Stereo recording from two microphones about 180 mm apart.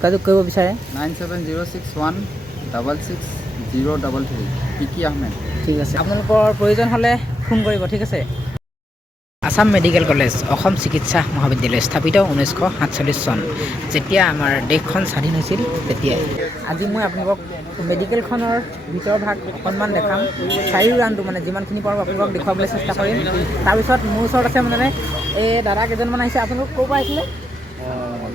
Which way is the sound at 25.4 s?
30° right (ahead or behind).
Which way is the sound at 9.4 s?
5° right (ahead or behind).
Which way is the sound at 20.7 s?
15° right (ahead or behind).